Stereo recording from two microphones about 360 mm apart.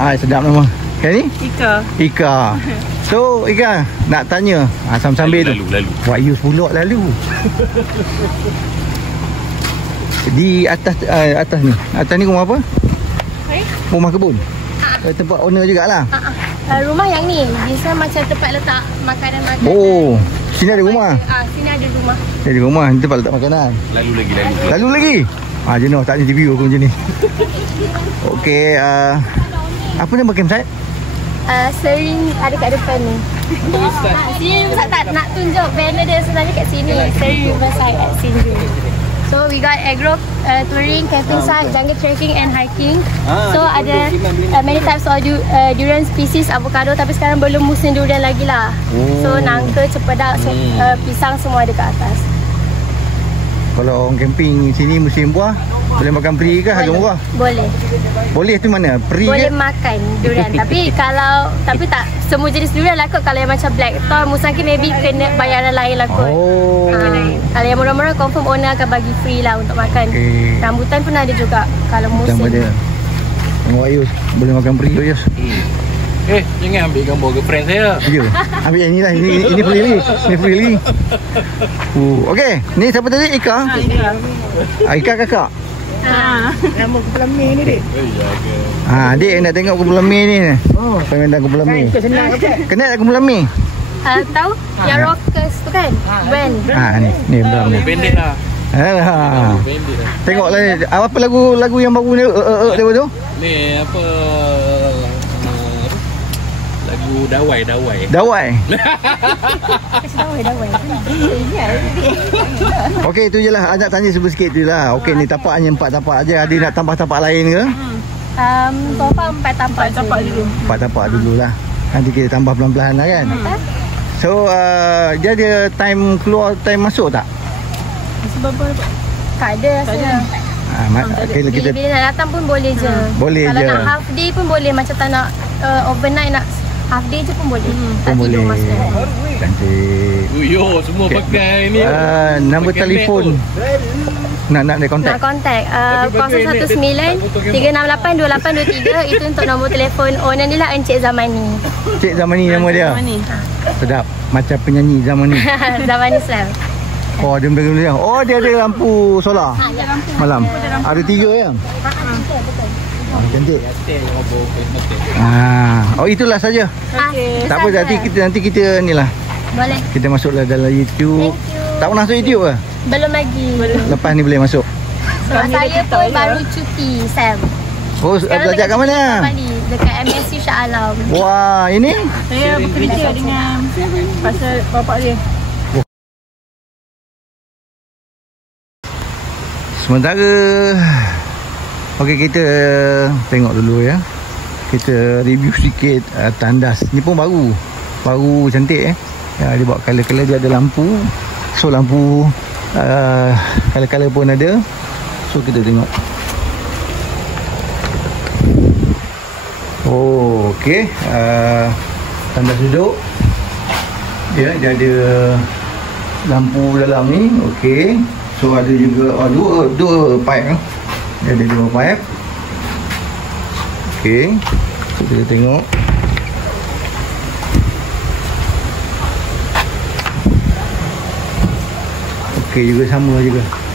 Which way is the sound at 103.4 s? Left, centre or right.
Centre.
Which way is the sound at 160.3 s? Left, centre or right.
Centre.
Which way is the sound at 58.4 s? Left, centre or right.
Centre.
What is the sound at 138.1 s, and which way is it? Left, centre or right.
Speech, centre.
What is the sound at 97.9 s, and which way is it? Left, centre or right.
A man's voice, centre.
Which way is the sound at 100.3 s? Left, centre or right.
Centre.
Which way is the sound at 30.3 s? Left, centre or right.
Centre.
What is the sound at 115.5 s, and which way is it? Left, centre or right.
Speech, left.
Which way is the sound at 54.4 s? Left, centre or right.
Centre.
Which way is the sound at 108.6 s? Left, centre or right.
Centre.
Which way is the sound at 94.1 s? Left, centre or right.
Centre.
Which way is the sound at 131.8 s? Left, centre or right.
Centre.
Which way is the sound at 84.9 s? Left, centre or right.
Centre.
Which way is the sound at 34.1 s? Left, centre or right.
Centre.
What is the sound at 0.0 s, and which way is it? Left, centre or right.
Speech, centre.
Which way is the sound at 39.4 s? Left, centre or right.
Centre.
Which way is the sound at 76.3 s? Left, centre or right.
Centre.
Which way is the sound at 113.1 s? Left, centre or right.
Centre.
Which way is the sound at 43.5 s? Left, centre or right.
Centre.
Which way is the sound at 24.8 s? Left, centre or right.
Centre.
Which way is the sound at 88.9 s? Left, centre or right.
Centre.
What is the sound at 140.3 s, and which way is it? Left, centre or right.
Speech, centre.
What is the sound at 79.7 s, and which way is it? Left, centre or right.
Speech, left.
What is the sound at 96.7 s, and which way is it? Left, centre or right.
Speech, right.